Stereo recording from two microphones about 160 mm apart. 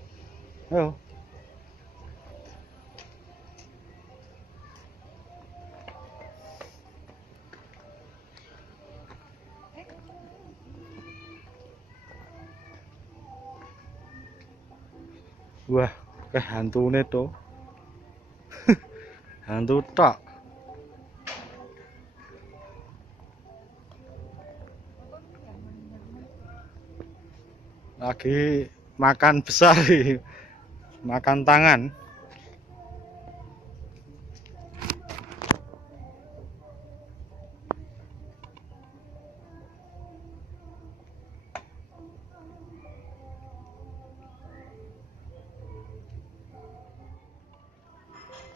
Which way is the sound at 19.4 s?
Centre (ahead or behind).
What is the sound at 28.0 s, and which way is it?
Speech, 5° right (ahead or behind).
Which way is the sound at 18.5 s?
20° right (ahead or behind).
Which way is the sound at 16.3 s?
15° right (ahead or behind).